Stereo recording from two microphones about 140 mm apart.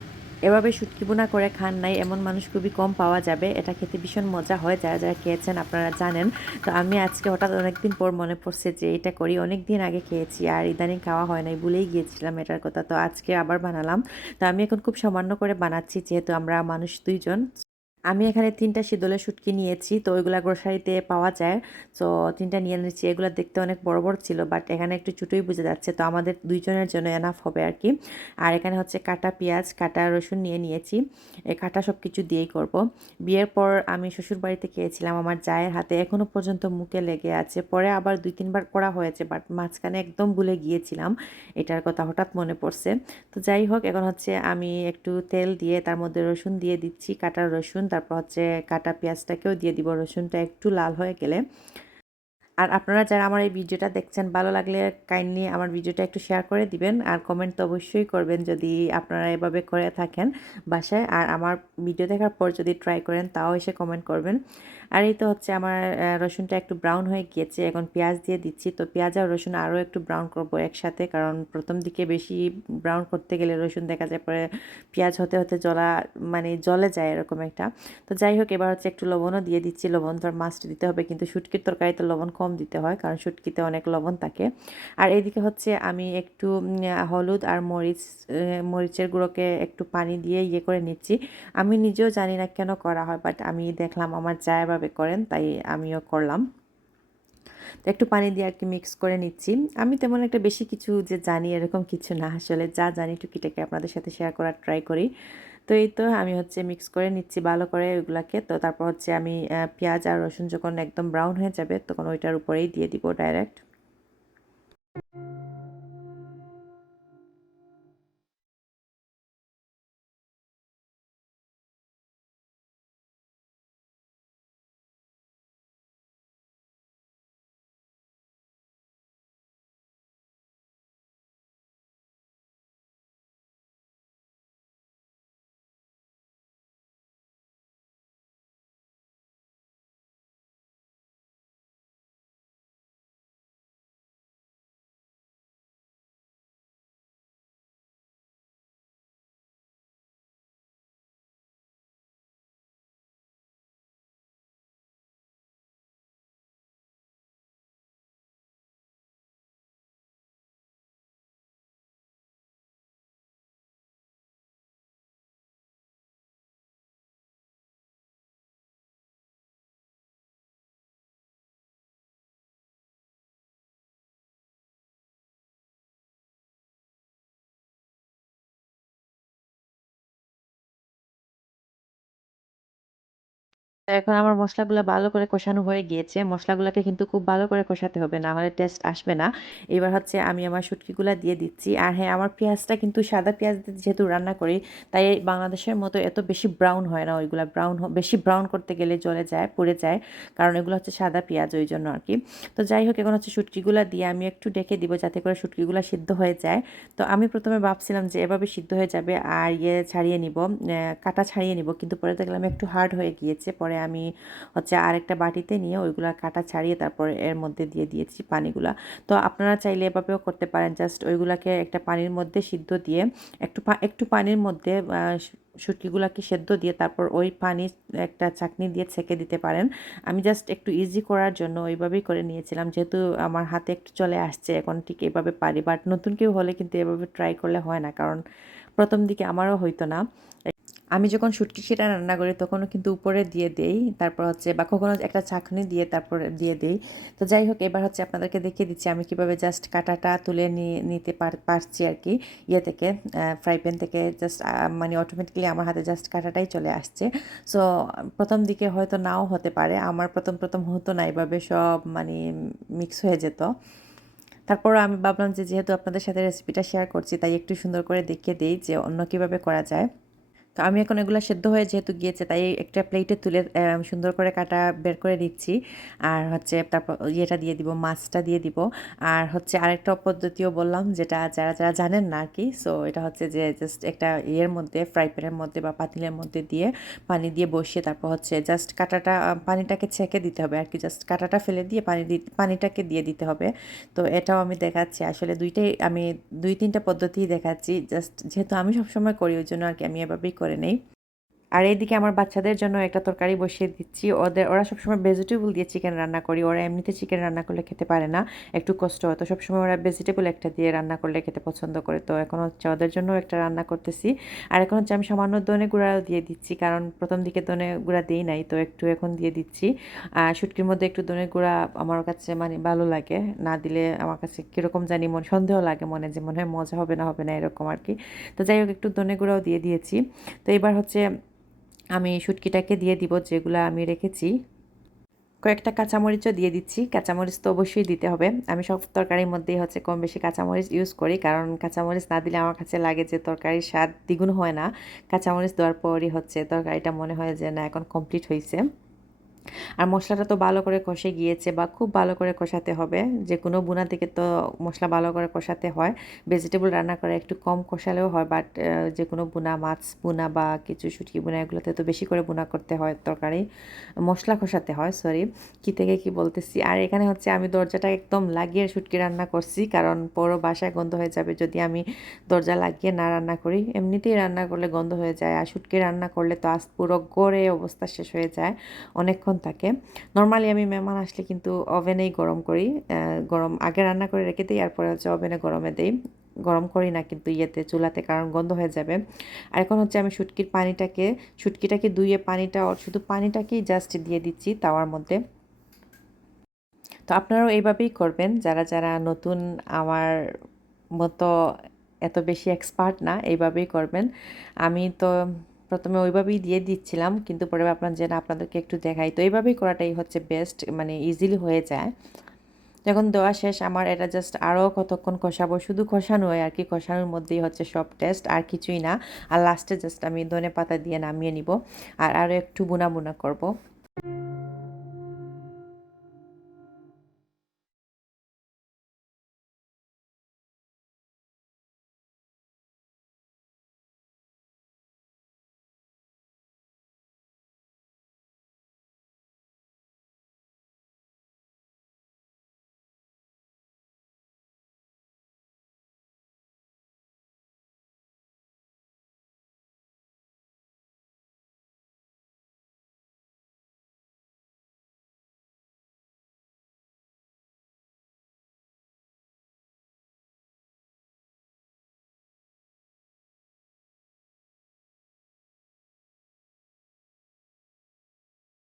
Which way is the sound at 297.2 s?
20° right (ahead or behind).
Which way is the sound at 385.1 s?
10° left (ahead or behind).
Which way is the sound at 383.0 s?
30° left (ahead or behind).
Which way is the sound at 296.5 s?
35° left (ahead or behind).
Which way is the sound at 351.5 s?
5° right (ahead or behind).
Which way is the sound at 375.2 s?
Centre (ahead or behind).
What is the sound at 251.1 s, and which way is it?
Speech, 25° right (ahead or behind).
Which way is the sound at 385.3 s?
35° left (ahead or behind).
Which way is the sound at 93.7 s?
15° right (ahead or behind).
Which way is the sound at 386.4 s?
10° left (ahead or behind).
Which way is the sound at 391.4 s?
35° left (ahead or behind).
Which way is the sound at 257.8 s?
20° right (ahead or behind).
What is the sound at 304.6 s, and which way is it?
A woman's voice, 5° right (ahead or behind).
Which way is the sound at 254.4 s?
20° right (ahead or behind).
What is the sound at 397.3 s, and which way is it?
Speech, centre (ahead or behind).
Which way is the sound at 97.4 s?
15° right (ahead or behind).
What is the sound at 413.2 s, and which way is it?
Speech, centre (ahead or behind).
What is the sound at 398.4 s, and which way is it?
Speech, 5° right (ahead or behind).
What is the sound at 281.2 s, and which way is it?
Speech, 20° right (ahead or behind).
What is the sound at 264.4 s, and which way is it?
Speech, 15° right (ahead or behind).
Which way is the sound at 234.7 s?
10° right (ahead or behind).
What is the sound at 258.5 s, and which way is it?
Speech, 20° right (ahead or behind).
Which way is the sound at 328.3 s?
10° right (ahead or behind).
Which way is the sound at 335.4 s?
Centre (ahead or behind).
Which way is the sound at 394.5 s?
30° left (ahead or behind).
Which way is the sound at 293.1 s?
15° right (ahead or behind).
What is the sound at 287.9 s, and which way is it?
Speech, 20° right (ahead or behind).